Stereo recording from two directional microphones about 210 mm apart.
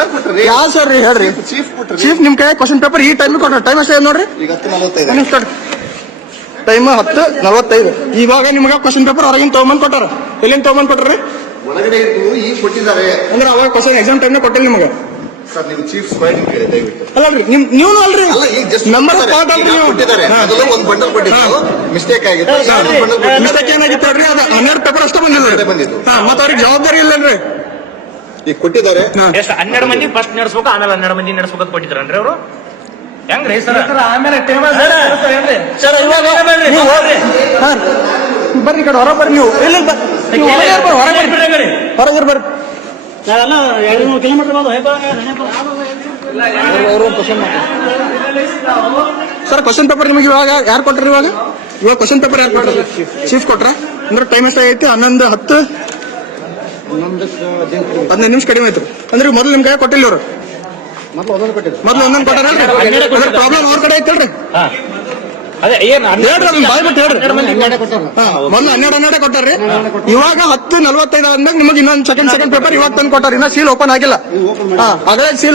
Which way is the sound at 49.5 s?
30° left (ahead or behind).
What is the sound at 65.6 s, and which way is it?
Speech, 30° left (ahead or behind).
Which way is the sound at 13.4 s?
40° left (ahead or behind).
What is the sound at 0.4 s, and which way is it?
A woman's voice, 20° left (ahead or behind).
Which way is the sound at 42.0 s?
25° left (ahead or behind).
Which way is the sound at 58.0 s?
50° left (ahead or behind).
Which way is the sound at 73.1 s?
15° left (ahead or behind).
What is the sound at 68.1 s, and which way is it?
A man's voice, 40° left (ahead or behind).